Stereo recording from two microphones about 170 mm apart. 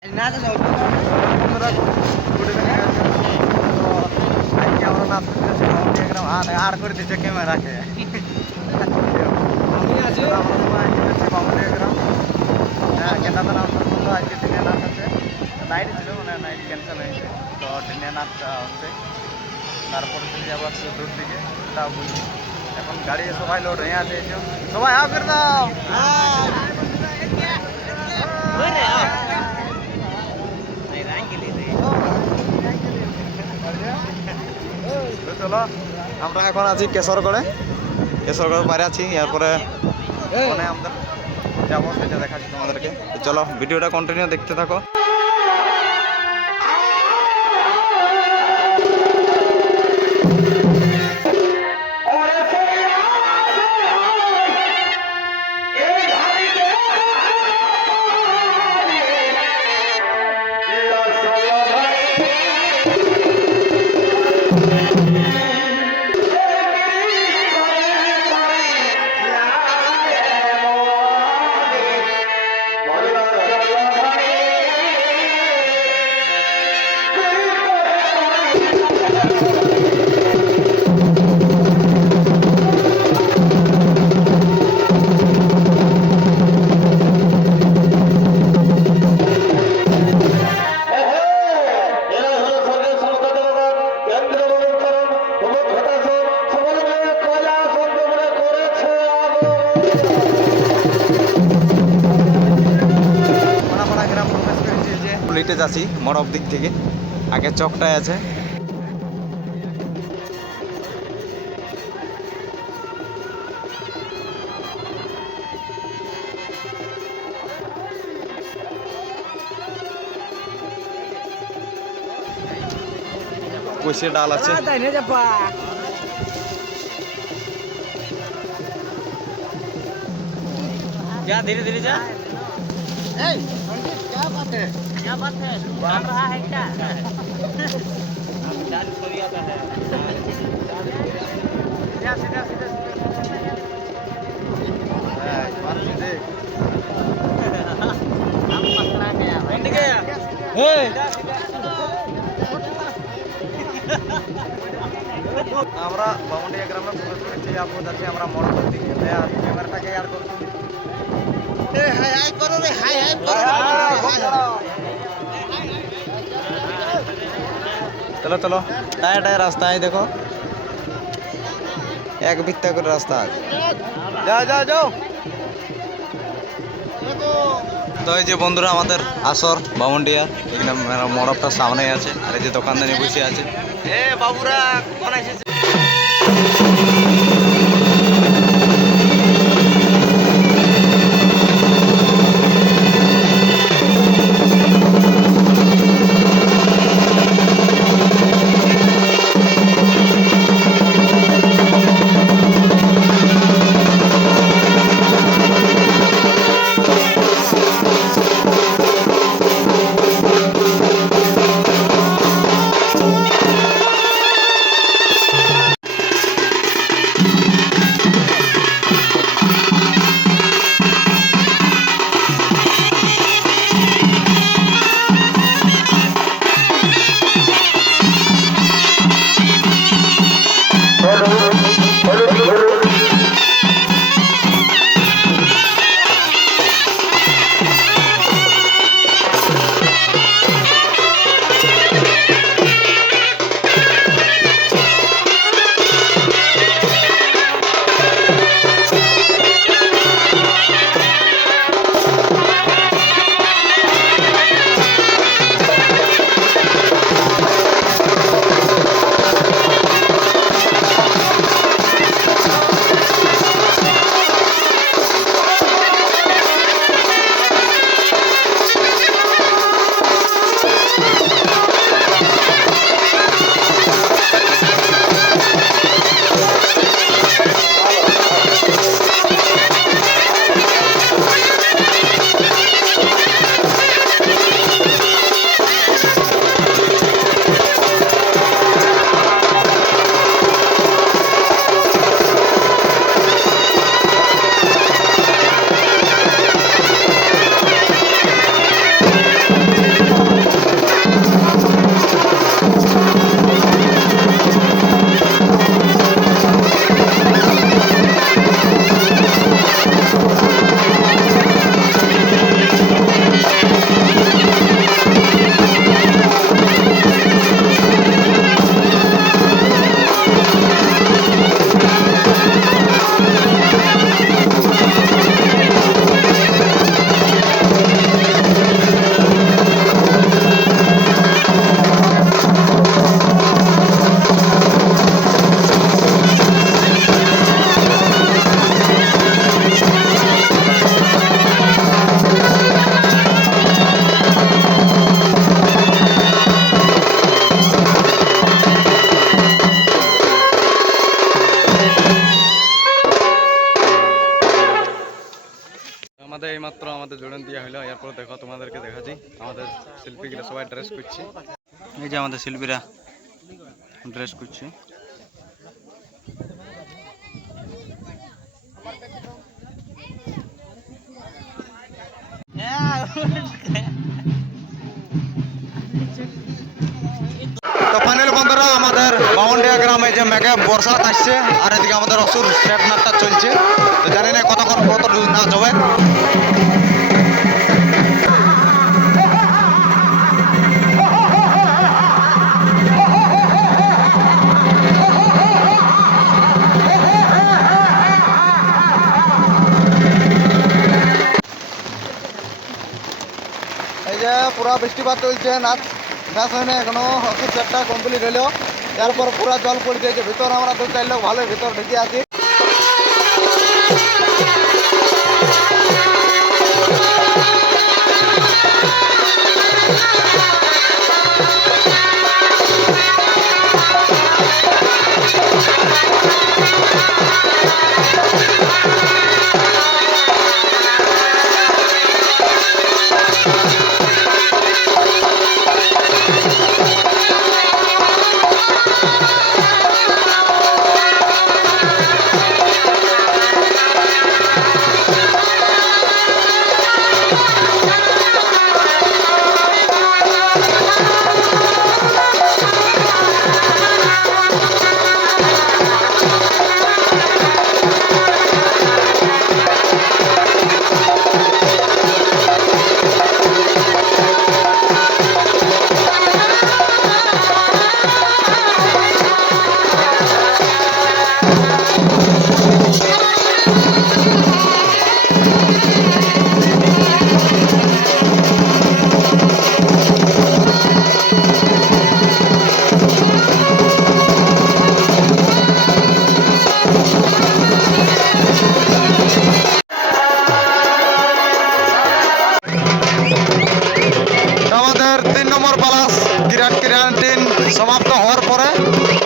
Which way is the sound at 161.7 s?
65° right (ahead or behind).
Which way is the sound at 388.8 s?
70° right (ahead or behind).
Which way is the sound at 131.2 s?
90° right.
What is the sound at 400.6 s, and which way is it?
Music, 75° right (ahead or behind).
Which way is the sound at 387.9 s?
80° right.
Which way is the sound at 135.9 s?
25° left (ahead or behind).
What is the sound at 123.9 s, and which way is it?
Speech, 50° right (ahead or behind).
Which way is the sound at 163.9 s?
50° right (ahead or behind).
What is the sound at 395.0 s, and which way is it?
Music, 65° right (ahead or behind).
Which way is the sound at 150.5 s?
45° left (ahead or behind).